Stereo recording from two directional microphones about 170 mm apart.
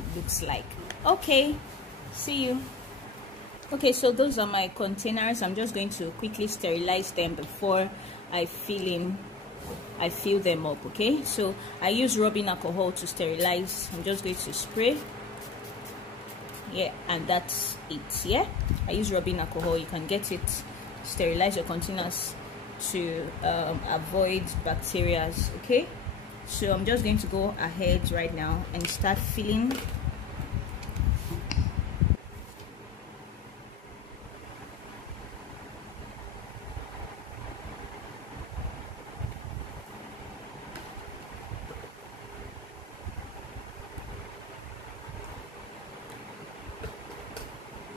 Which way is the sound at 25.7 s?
50° left (ahead or behind).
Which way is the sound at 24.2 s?
45° left (ahead or behind).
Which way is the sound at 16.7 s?
35° left (ahead or behind).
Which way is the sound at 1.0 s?
40° left (ahead or behind).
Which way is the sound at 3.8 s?
30° left (ahead or behind).